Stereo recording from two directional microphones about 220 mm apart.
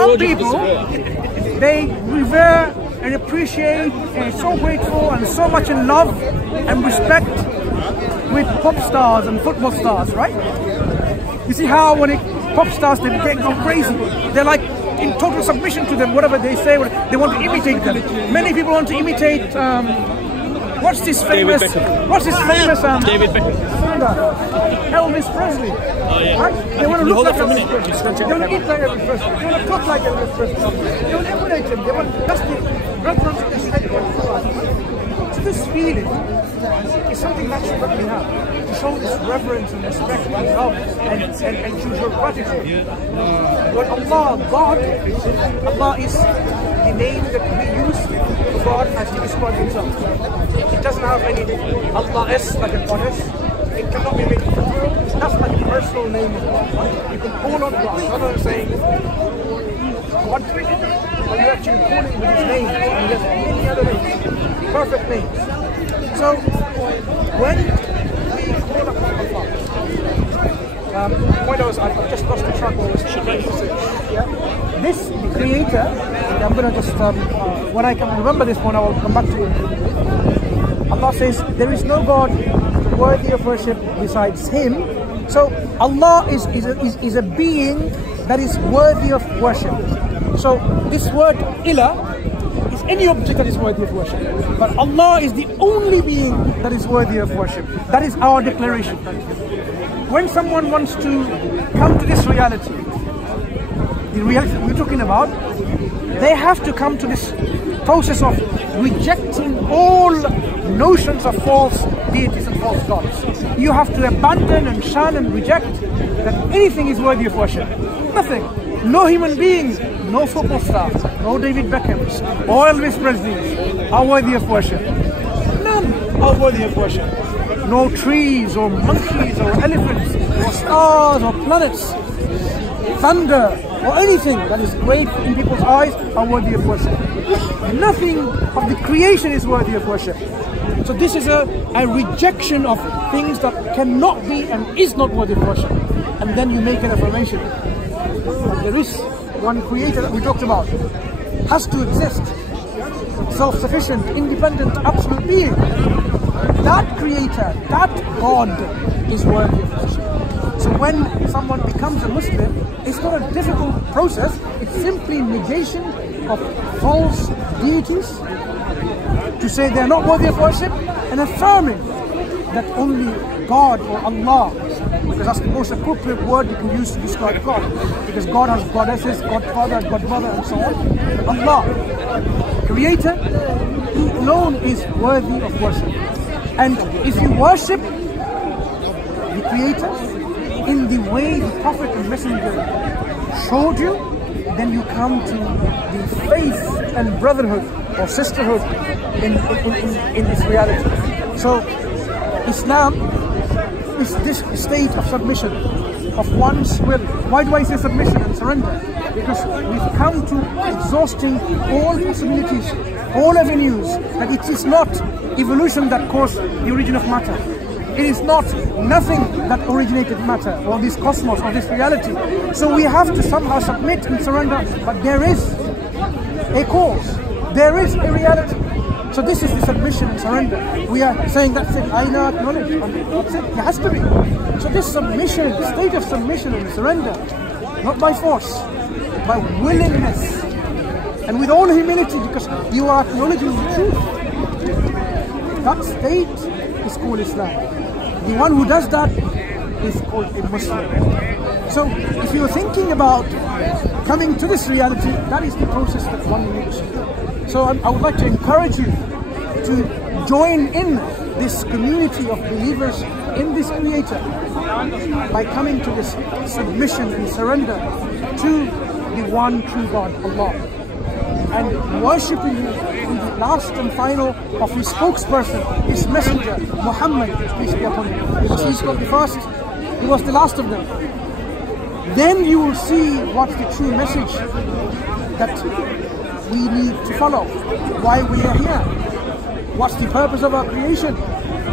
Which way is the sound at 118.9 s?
5° left (ahead or behind).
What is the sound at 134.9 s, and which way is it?
Speech, 25° left (ahead or behind).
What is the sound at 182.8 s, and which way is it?
Speech, 15° left (ahead or behind).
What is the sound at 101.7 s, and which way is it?
Speech, 5° left (ahead or behind).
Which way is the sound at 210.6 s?
15° left (ahead or behind).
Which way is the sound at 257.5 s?
20° left (ahead or behind).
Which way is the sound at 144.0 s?
25° left (ahead or behind).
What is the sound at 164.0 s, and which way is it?
Speech, 15° left (ahead or behind).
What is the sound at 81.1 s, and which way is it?
Speech, 15° left (ahead or behind).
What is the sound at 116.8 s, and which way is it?
Speech, centre (ahead or behind).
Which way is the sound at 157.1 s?
15° left (ahead or behind).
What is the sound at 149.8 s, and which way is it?
Speech, 15° left (ahead or behind).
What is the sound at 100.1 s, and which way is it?
Speech, centre (ahead or behind).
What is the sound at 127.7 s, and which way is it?
Speech, 10° left (ahead or behind).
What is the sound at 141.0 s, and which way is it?
Speech, 25° left (ahead or behind).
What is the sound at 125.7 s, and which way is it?
Speech, 25° left (ahead or behind).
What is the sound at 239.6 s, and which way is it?
Speech, 15° left (ahead or behind).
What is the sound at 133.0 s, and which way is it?
Speech, 15° left (ahead or behind).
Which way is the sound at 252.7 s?
20° left (ahead or behind).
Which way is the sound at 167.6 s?
20° left (ahead or behind).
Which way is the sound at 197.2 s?
10° left (ahead or behind).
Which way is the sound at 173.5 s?
15° left (ahead or behind).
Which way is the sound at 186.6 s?
15° left (ahead or behind).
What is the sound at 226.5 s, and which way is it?
Speech, 15° left (ahead or behind).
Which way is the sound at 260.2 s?
15° left (ahead or behind).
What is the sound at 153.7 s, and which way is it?
Speech, 15° left (ahead or behind).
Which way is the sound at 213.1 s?
15° left (ahead or behind).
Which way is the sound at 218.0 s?
15° left (ahead or behind).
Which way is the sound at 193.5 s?
15° left (ahead or behind).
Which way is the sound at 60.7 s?
45° left (ahead or behind).